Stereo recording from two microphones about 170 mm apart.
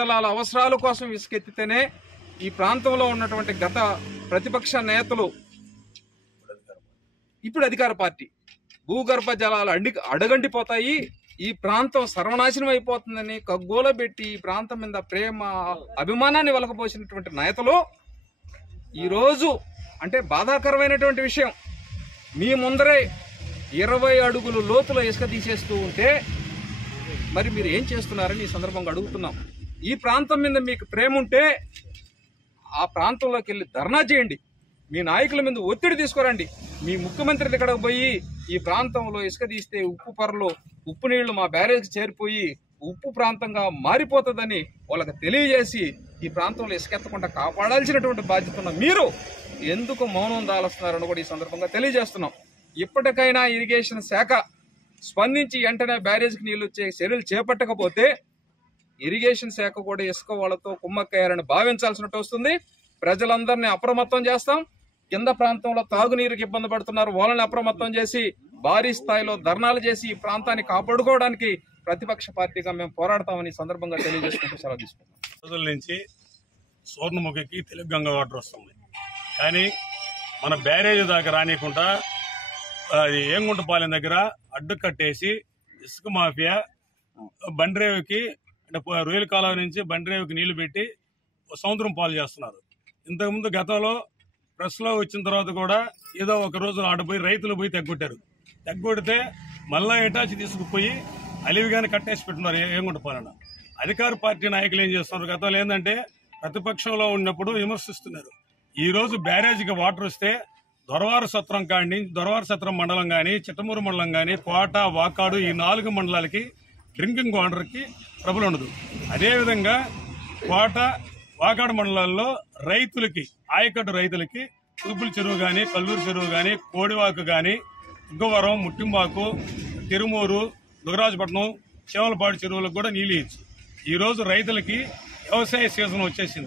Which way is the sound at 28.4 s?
30° left (ahead or behind).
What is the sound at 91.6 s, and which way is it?
A man's voice, 5° left (ahead or behind).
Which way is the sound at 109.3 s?
10° left (ahead or behind).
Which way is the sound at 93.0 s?
10° left (ahead or behind).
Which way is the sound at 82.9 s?
5° left (ahead or behind).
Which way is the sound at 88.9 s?
10° left (ahead or behind).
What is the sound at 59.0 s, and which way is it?
A man's voice, centre (ahead or behind).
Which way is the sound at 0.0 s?
Centre (ahead or behind).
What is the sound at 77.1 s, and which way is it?
Speech, 5° left (ahead or behind).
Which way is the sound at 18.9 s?
10° left (ahead or behind).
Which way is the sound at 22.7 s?
5° left (ahead or behind).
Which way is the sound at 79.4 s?
5° left (ahead or behind).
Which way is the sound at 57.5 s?
5° left (ahead or behind).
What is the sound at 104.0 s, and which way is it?
A man's voice, 10° left (ahead or behind).